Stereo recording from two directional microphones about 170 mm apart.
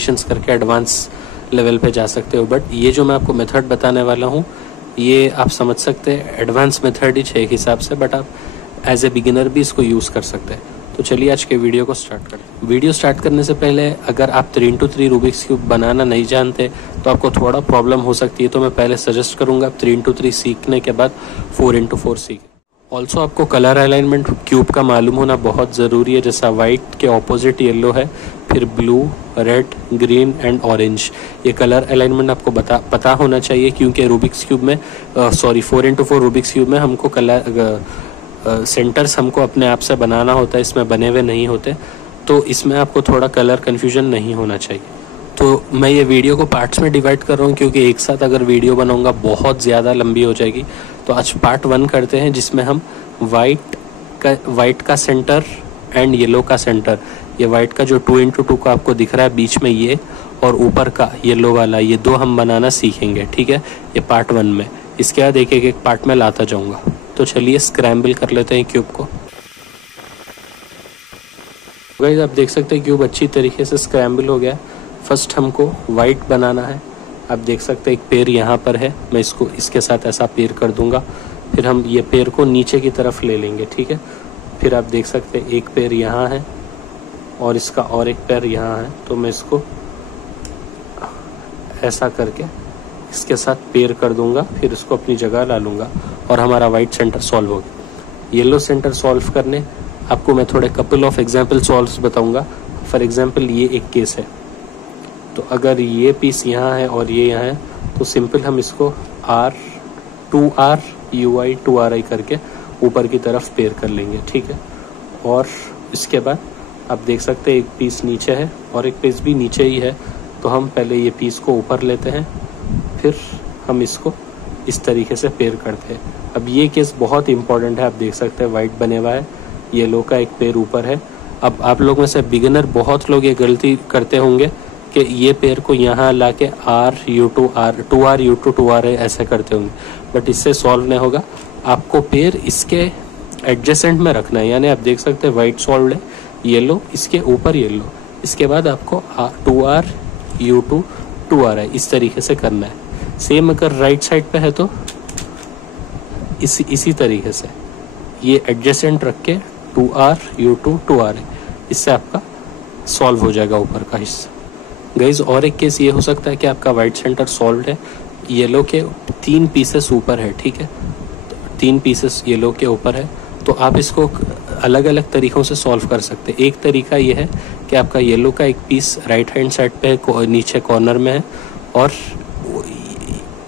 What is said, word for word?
करके advance level पे जा सकते हो। बट ये जो मैं आपको मेथड बताने वाला हूँ ये आप समझ सकते हैं एडवांस मेथड ही है एक हिसाब से, बट आप एज ए बिगिनर भी इसको यूज़ कर सकते हैं। तो चलिए आज के वीडियो को स्टार्ट करते हैं। वीडियो स्टार्ट करने से पहले अगर आप three into three Rubik's cube बनाना नहीं जानते तो आपको थोड़ा प्रॉब्लम हो सकती है, तो मैं पहले सजेस्ट करूँगा आप थ्री इंटू थ्री सीखने के बाद फोर इंटू फोर सीखें। ऑल्सो आपको कलर अलाइनमेंट क्यूब का मालूम होना बहुत ज़रूरी है, जैसा वाइट के ऑपोजिट येलो है, फिर blue, red, green and orange. ये कलर अलाइनमेंट आपको बता पता होना चाहिए, क्योंकि रूबिक्स क्यूब में sorry four into four Rubik's cube में हमको कलर सेंटर्स हमको अपने आप से बनाना होता है, इसमें बने हुए नहीं होते, तो इसमें आपको थोड़ा कलर कन्फ्यूजन नहीं होना चाहिए। तो मैं ये वीडियो को पार्ट्स में डिवाइड कर रहा हूँ, क्योंकि एक साथ अगर वीडियो बनाऊँगा बहुत ज़्यादा लंबी हो जाएगी। तो आज पार्ट वन करते हैं, जिसमें हम वाइट का वाइट का सेंटर एंड येलो का सेंटर, ये वाइट का जो टू इंटू टू का आपको दिख रहा है बीच में ये, और ऊपर का येलो वाला, ये दो हम बनाना सीखेंगे, ठीक है। ये पार्ट वन में, इसके बाद एक एक एक पार्ट में लाता जाऊँगा। तो चलिए स्क्रैम्बल कर लेते हैं क्यूब को। गाइस आप देख सकते हैं क्यूब अच्छी तरीके से स्क्रैम्बल हो गया। फर्स्ट हमको वाइट बनाना है। आप देख सकते हैं एक पेड़ यहाँ पर है, मैं इसको इसके साथ ऐसा पेड़ कर दूंगा। फिर हम ये पेड़ को नीचे की तरफ ले लेंगे, ठीक है। फिर आप देख सकते हैं एक पेड़ यहाँ है और इसका और एक पैर यहाँ है, तो मैं इसको ऐसा करके इसके साथ पेयर कर दूंगा, फिर इसको अपनी जगह ला लूँगा और हमारा वाइट सेंटर सॉल्व हो गया। येलो सेंटर सॉल्व करने आपको मैं थोड़े कपल ऑफ एग्जाम्पल सॉल्व बताऊंगा। फॉर एग्जाम्पल ये एक केस है, तो अगर ये पीस यहाँ है और ये यहाँ है, तो सिंपल हम इसको are to are you I to are आई करके ऊपर की तरफ पेयर कर लेंगे, ठीक है। और इसके बाद आप देख सकते हैं एक पीस नीचे है और एक पीस भी नीचे ही है, तो हम पहले ये पीस को ऊपर लेते हैं, फिर हम इसको इस तरीके से पेयर करते हैं। अब ये केस बहुत इंपॉर्टेंट है। आप देख सकते हैं वाइट बने हुआ है, येलो का एक पेयर ऊपर है। अब आप लोग में से बिगिनर बहुत लोग ये गलती करते होंगे कि ये पेयर को यहाँ ला के are you to are to are you to to are ऐसे करते होंगे, बट इससे सॉल्व नहीं होगा। आपको पेयर इसके एडजेसेंट में रखना है, यानी आप देख सकते हैं वाइट सॉल्व है, येलो इसके ऊपर येलो, इसके बाद आपको to are you to to are है, इस तरीके से करना है। सेम अगर राइट साइड पे है तो इसी इसी तरीके से ये एडजेसेंट रख के to are you to to are है, इससे आपका सॉल्व हो जाएगा ऊपर का हिस्सा। गाइज और एक केस ये हो सकता है कि आपका वाइट सेंटर सॉल्व है, येलो के तीन पीसेस ऊपर है, ठीक है, तो तीन पीसेस येलो के ऊपर है, तो आप इसको अलग अलग तरीक़ों से सॉल्व कर सकते हैं। एक तरीका ये है कि आपका येलो का एक पीस राइट हैंड साइड पे नीचे कॉर्नर में है और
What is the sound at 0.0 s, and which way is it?
Speech, 30° left (ahead or behind).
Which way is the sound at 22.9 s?
50° left (ahead or behind).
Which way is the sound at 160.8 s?
35° left (ahead or behind).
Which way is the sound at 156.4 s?
30° left (ahead or behind).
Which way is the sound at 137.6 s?
30° left (ahead or behind).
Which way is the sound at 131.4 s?
35° left (ahead or behind).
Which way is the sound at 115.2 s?
15° left (ahead or behind).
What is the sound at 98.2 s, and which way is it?
Speech, 20° left (ahead or behind).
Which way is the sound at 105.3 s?
20° left (ahead or behind).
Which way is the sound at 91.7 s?
20° left (ahead or behind).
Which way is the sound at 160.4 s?
35° left (ahead or behind).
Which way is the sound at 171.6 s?
35° left (ahead or behind).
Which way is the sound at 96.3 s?
35° left (ahead or behind).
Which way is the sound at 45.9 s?
45° left (ahead or behind).